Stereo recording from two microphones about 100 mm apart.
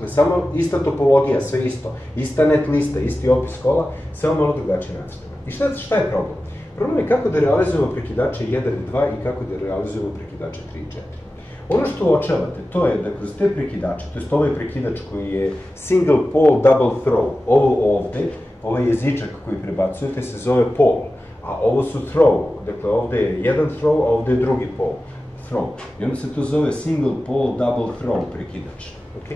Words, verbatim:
Samo ista topologija, sve isto, ista net lista, isti opis kola, samo malo drugačije nacrtano. I šta, šta je problem? Problem je kako da realizujemo prekidače jedan i dva i kako da realizujemo prekidače tri i četiri. Ono što uočavate, to je da kroz te prekidače, to je ovaj prekidač koji je single pole double throw, ovo ovde, ovaj jezičak koji prebacujete se zove pole, a ovo su throw, dakle ovde je jedan throw, a ovde je drugi pole, throw. I onda se to zove single pole double throw prekidač.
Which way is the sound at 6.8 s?
20° left (ahead or behind).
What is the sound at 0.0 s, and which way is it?
Speech, 20° left (ahead or behind).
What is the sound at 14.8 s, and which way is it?
Speech, 20° left (ahead or behind).